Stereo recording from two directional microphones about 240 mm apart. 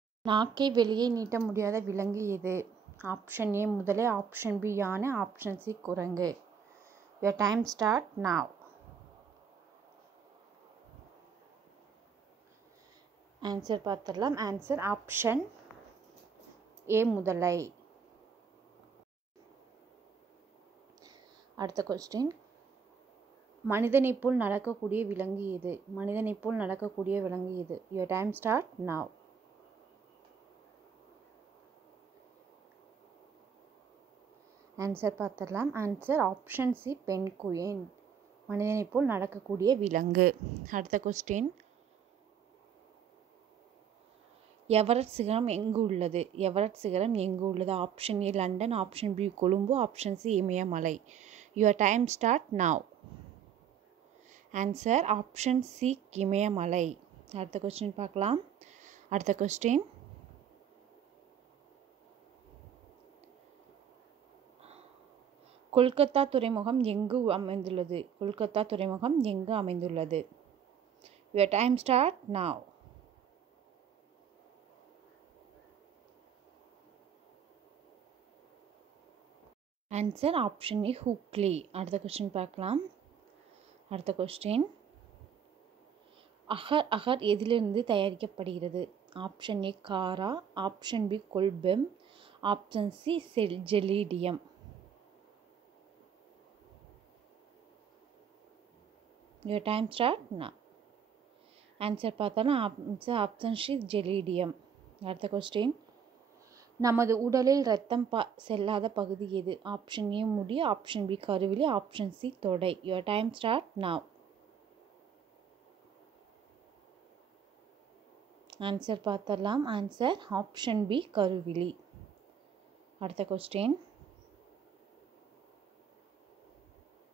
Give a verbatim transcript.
நாக்கை வெளியே நீட்ட முடியாத விலங்கு எது? ஆப்ஷன் ஏ முதலை, ஆப்ஷன் பி யானை, ஆப்ஷன் சி குரங்கு. Your time start now. Answer பார்த்துடலாம். ஆன்சர் ஆப்ஷன் ஏ முதலை. அடுத்த கொஸ்டின், மனிதனை போல் நடக்கக்கூடிய விலங்கு எது? மனிதனை போல் நடக்கக்கூடிய விலங்கு எது? Your time start now. Answer பார்த்துடலாம். Answer option C penguin. மனிதனை போல் நடக்கக்கூடிய விலங்கு. அடுத்த கொஸ்டின், எவரெஸ்ட் சிகரம் எங்கு உள்ளது? எவரெஸ்ட் சிகரம் எங்கு உள்ளது? Option A London, option B Colombo, option C இமயமலை. Your time start now. Answer option C இமயமலை. அடுத்த கொஸ்டின் பார்க்கலாம். அடுத்த கொஸ்டின், கொல்கத்தா துறைமுகம் எங்கு அமைந்துள்ளது? கொல்கத்தா துறைமுகம் எங்கு அமைந்துள்ளது? Your time start now. Answer option A Hooghly. அடுத்த கொஸ்டின் பார்க்கலாம். அடுத்த கொஸ்டின், அகர் அகர் எதிலிருந்து தயாரிக்கப்படுகிறது? ஆப்ஷன் ஏ காரா, option B கொல்பெம், option C sell Gelidium. Your time start now. Answer பார்த்தோன்னா ஆன்சர் ஆப்ஷன் சி ஜெலிடியம். அடுத்த கொஸ்டின், நமது உடலில் இரத்தம் ப செல்லாத பகுதி எது? ஆப்ஷன் ஏ முடி, ஆப்ஷன் பி கருவிழி, ஆப்ஷன் சி தொடை. Your time start now. Answer பார்த்தரலாம். Answer option B கருவிழி. அடுத்த கொஸ்டின்,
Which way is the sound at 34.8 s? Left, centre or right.
Centre.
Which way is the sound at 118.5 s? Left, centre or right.
Centre.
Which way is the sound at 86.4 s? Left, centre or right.
Right.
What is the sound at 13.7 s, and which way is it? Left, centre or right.
A woman's voice, centre.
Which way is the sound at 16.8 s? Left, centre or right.
Centre.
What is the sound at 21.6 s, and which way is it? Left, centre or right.
A woman's voice, centre.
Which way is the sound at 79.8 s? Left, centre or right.
Right.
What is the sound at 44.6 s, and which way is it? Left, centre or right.
A woman's voice, right.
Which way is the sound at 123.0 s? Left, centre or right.
Right.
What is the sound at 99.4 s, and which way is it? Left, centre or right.
A woman's voice, right.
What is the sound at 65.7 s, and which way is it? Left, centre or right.
A woman's voice, right.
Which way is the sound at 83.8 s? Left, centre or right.
Right.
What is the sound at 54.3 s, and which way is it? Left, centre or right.
A woman's voice, right.